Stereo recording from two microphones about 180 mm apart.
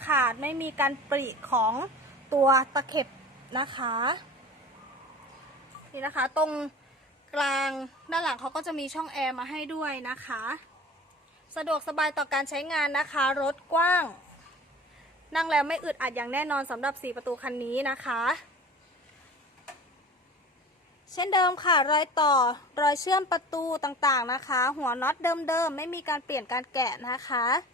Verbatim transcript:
ขาดไม่มีการปริของตัวตะเข็บนะคะนี่นะคะตรงกลางด้านหลังเขาก็จะมีช่องแอร์มาให้ด้วยนะคะสะดวกสบายต่อการใช้งานนะคะรถกว้างนั่งแล้วไม่อึดอัดอย่างแน่นอนสำหรับสี่ประตูคันนี้นะคะเช่นเดิมค่ะรอยต่อรอยเชื่อมประตูต่างๆนะคะหัวน็อตเดิมๆไม่มีการเปลี่ยนการแกะนะคะ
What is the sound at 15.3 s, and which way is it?
A woman's voice, 5° right (ahead or behind).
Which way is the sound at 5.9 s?
10° right (ahead or behind).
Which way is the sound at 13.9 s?
10° left (ahead or behind).